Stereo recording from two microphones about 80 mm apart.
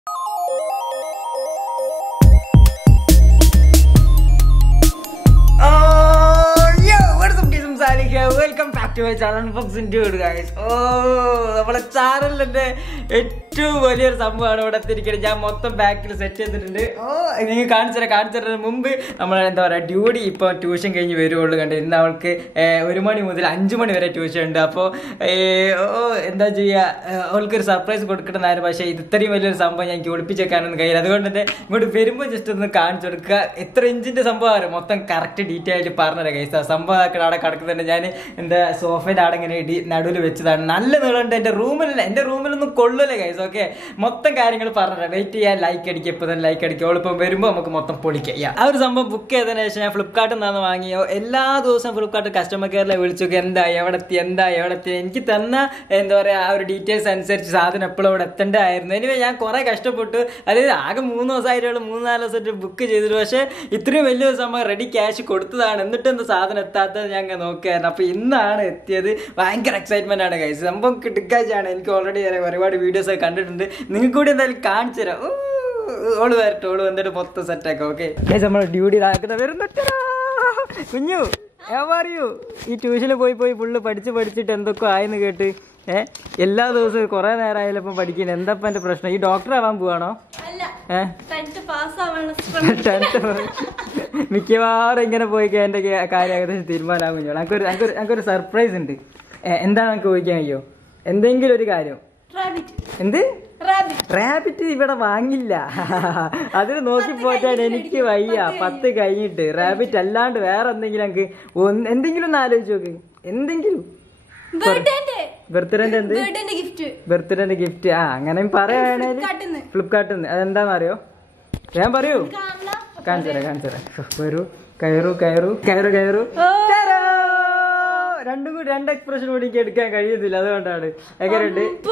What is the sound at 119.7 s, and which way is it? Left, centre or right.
A man's voice, left.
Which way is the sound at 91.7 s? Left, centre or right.
Centre.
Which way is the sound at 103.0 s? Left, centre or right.
Left.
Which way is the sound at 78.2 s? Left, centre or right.
Left.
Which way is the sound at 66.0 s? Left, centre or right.
Centre.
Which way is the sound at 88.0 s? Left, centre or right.
Left.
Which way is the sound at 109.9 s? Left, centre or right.
Left.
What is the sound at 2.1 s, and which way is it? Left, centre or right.
Music, centre.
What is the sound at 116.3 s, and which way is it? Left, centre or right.
A woman's voice, centre.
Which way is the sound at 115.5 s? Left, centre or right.
Left.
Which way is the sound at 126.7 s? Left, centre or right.
Left.